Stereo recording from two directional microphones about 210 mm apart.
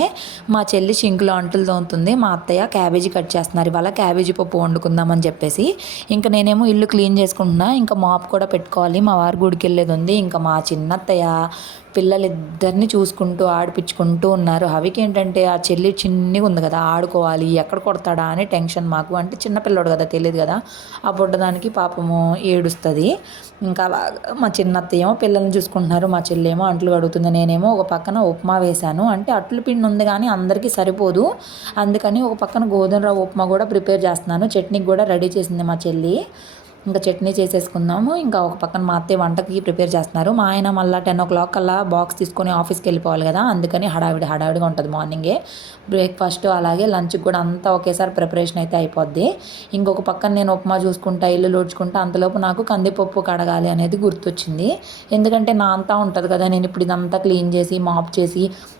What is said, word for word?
మా చెల్లి సింకులో అంటులు తోముతుంది, మా అత్తయ్య క్యాబేజీ కట్ చేస్తున్నారు. ఇవాళ క్యాబేజీ పప్పు వండుకుందామని చెప్పేసి ఇంకా నేనేమో ఇల్లు క్లీన్ చేసుకుంటున్నా. ఇంకా మాప్ కూడా పెట్టుకోవాలి, మా వారు గుడికి వెళ్ళేది ఉంది. ఇంకా మా చిన్నత్తయ్య పిల్లలిద్దరిని చూసుకుంటూ ఆడిపించుకుంటూ ఉన్నారు. హవికి ఏంటంటే ఆ చెల్లి చిన్నగా ఉంది కదా, ఆడుకోవాలి, ఎక్కడ కొడతాడా అని టెన్షన్ మాకు. అంటే చిన్నపిల్లడు కదా, తెలియదు కదా, ఆ బుడ్డదానికి పాపము ఏడుస్తుంది. ఇంకా అలా మా చిన్నత్తయ్య ఏమో పిల్లల్ని చూసుకుంటున్నారు, మా చెల్లేమో అంట్లు కడుగుతుంది. నేనేమో ఒక పక్కన ఉప్మా వేశాను. అంటే అట్లు పిండి ఉంది కానీ అందరికీ సరిపోదు, అందుకని ఒక పక్కన గోధుమ రవ్వ ఉప్మా కూడా ప్రిపేర్ చేస్తున్నాను. చట్నీకి కూడా రెడీ చేసింది మా చెల్లి. ఇంకా చట్నీ చేసేసుకుందాము. ఇంకా ఒక పక్కన మా అత్తయ్య వంటకి ప్రిపేర్ చేస్తున్నారు. మా ఆయన మళ్ళీ టెన్ ఓ క్లాక్ అలా బాక్స్ తీసుకొని ఆఫీస్కి వెళ్ళిపోవాలి కదా, అందుకని హడావిడి హడావిడిగా ఉంటుంది మార్నింగే. బ్రేక్ఫాస్ట్ అలాగే లంచ్కి కూడా అంతా ఒకేసారి ప్రిపరేషన్ అయితే అయిపోద్ది. ఇంకొక పక్కన నేను ఉప్మా చూసుకుంటా, ఇల్లు లోడ్చుకుంటా, అంతలోపు నాకు కందిపప్పు కడగాలి అనేది గుర్తొచ్చింది. ఎందుకంటే నా అంతా ఉంటుంది కదా, నేను ఇప్పుడు ఇదంతా క్లీన్ చేసి మాప్ చేసి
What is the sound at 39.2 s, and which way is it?
A woman's voice, 30° right (ahead or behind).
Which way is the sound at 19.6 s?
30° right (ahead or behind).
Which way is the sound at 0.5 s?
30° right (ahead or behind).